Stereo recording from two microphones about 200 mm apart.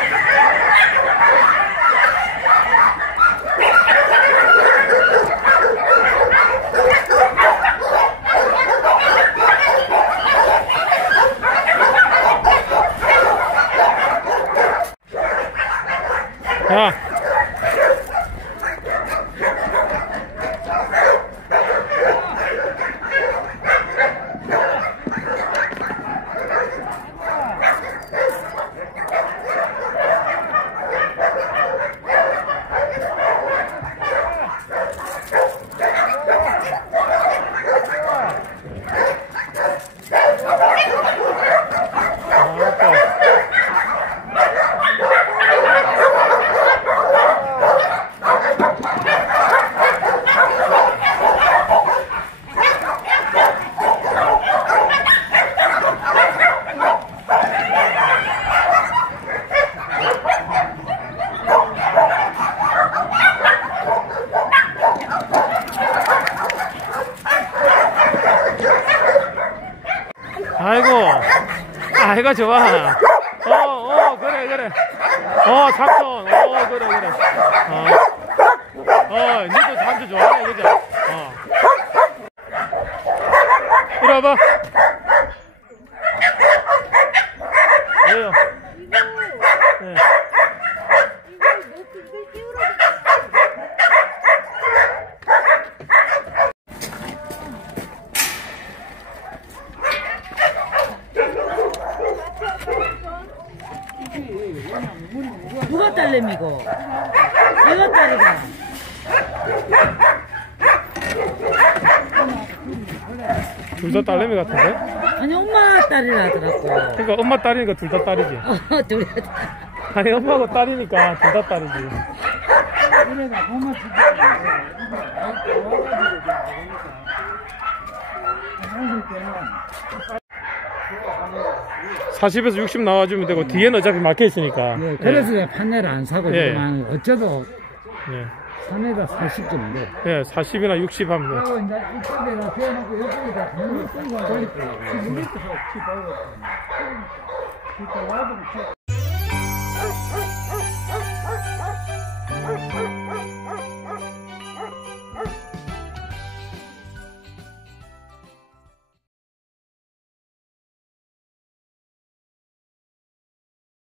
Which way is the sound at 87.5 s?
45° right (ahead or behind).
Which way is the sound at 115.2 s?
65° right (ahead or behind).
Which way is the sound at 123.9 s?
55° left (ahead or behind).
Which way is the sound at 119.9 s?
10° right (ahead or behind).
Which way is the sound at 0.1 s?
60° right (ahead or behind).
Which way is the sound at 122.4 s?
50° left (ahead or behind).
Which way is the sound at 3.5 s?
50° right (ahead or behind).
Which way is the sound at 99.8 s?
55° left (ahead or behind).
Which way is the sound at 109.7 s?
45° left (ahead or behind).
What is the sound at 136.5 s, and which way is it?
Speech, 65° right (ahead or behind).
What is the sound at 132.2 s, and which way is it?
Speech, centre (ahead or behind).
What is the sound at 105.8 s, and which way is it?
Bow-wow, 70° right (ahead or behind).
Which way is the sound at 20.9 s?
60° left (ahead or behind).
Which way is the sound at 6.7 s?
55° right (ahead or behind).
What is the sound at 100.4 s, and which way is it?
Bow-wow, 40° left (ahead or behind).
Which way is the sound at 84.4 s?
60° right (ahead or behind).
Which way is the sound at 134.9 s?
55° right (ahead or behind).